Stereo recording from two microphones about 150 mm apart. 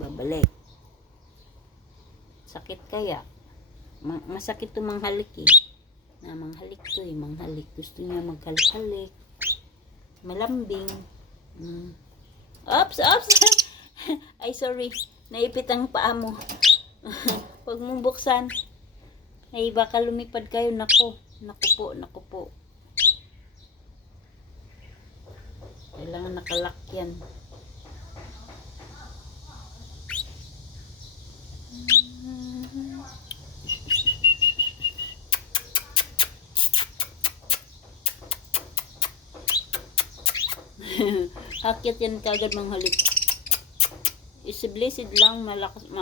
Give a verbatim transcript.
babalik. Sakit kaya? Masakit to manghalik eh. Na manghalik to eh, manghalik. Gusto niya maghalik-halik. Malambing. Mm. Oops, oops. Ay, sorry. Naipit ang paa mo. Huwag mong buksan. Ay, baka lumipad kayo. Naku. Naku po, naku po. Kailangan nakalak yan. Hakit yan kagad manghalik. Is blessed lang, malakas.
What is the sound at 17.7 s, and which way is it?
Speech, 30° left (ahead or behind).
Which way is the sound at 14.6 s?
25° left (ahead or behind).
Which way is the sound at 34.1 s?
30° left (ahead or behind).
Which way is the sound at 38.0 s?
40° left (ahead or behind).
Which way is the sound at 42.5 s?
40° left (ahead or behind).